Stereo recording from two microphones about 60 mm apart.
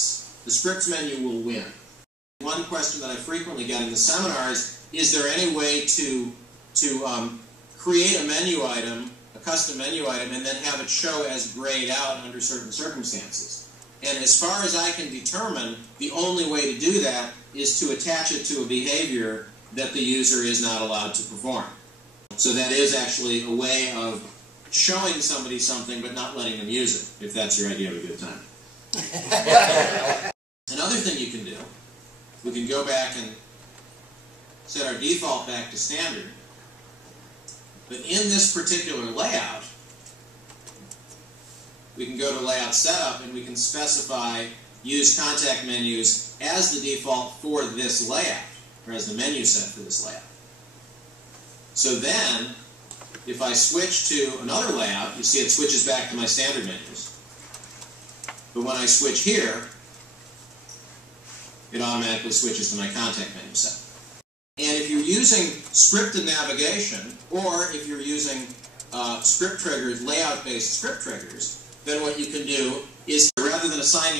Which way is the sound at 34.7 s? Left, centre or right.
Centre.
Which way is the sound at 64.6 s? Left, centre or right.
Centre.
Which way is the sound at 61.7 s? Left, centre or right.
Centre.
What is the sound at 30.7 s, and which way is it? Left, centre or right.
Speech, centre.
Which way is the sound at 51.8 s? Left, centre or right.
Centre.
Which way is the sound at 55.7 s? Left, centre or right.
Centre.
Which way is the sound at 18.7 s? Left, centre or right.
Centre.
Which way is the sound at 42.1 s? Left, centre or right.
Centre.